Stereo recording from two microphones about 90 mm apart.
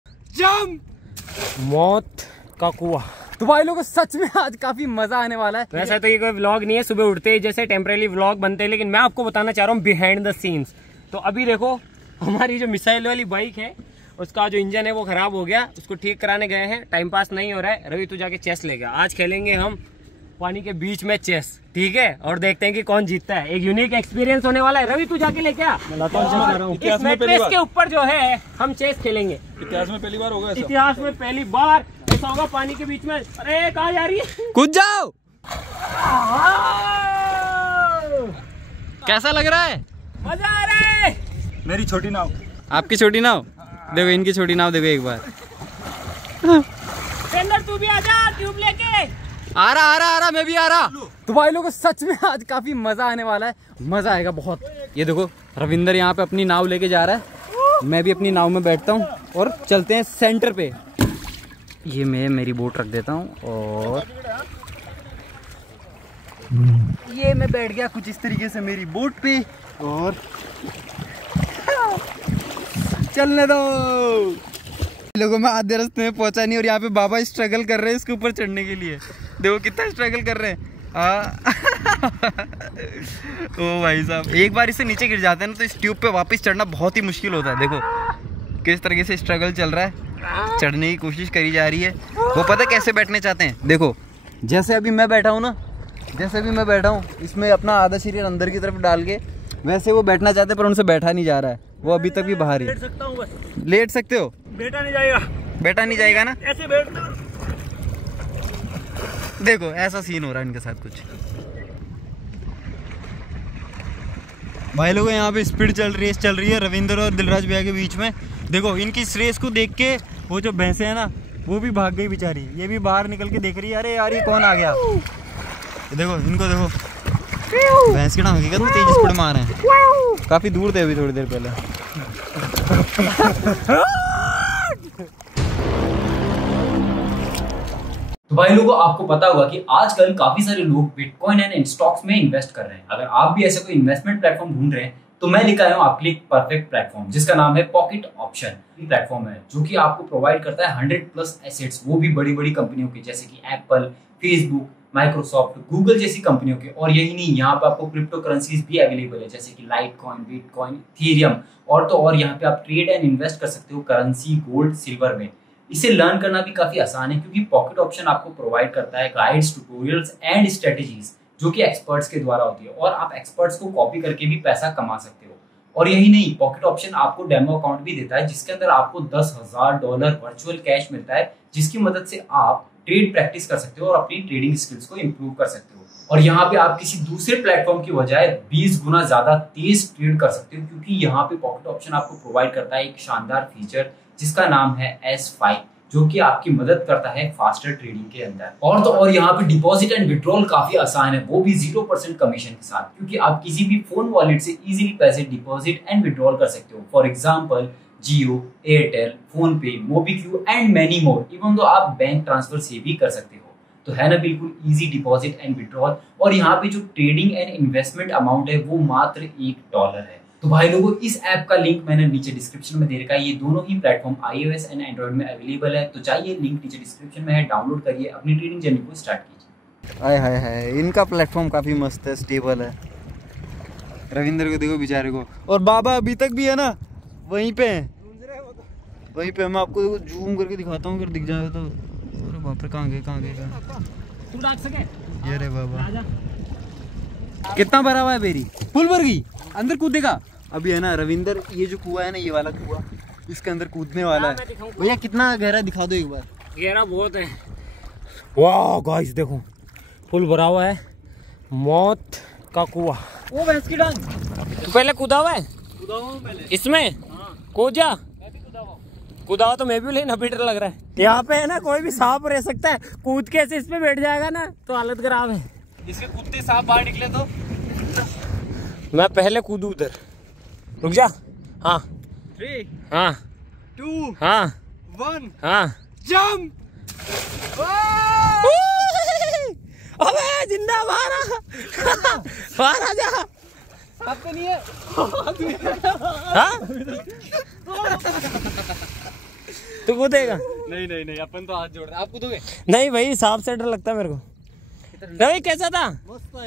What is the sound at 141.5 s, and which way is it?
Speech, centre (ahead or behind).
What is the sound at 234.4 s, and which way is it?
Speech, centre (ahead or behind).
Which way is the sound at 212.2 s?
Centre (ahead or behind).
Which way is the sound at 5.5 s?
35° left (ahead or behind).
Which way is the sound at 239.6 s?
10° left (ahead or behind).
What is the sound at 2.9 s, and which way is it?
Speech, 30° left (ahead or behind).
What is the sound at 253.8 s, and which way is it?
Speech, 35° left (ahead or behind).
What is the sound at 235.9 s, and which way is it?
Speech, 5° left (ahead or behind).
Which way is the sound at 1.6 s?
40° left (ahead or behind).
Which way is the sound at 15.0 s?
55° left (ahead or behind).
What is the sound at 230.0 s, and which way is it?
Speech, 35° left (ahead or behind).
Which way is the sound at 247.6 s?
20° left (ahead or behind).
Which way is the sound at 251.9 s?
Centre (ahead or behind).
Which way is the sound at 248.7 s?
85° left.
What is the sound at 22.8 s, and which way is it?
Speech, 30° left (ahead or behind).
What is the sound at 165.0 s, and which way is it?
A man's voice, centre (ahead or behind).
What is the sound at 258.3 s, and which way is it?
Speech, 25° left (ahead or behind).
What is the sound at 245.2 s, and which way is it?
Speech, 15° left (ahead or behind).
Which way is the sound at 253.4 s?
20° left (ahead or behind).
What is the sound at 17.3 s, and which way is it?
Speech, 10° left (ahead or behind).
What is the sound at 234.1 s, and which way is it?
Speech, 15° left (ahead or behind).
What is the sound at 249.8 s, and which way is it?
Speech, 15° left (ahead or behind).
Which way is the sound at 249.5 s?
5° left (ahead or behind).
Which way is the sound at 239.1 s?
5° right (ahead or behind).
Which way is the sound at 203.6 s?
Centre (ahead or behind).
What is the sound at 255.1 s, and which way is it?
Speech, 5° left (ahead or behind).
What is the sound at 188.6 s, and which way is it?
Speech, centre (ahead or behind).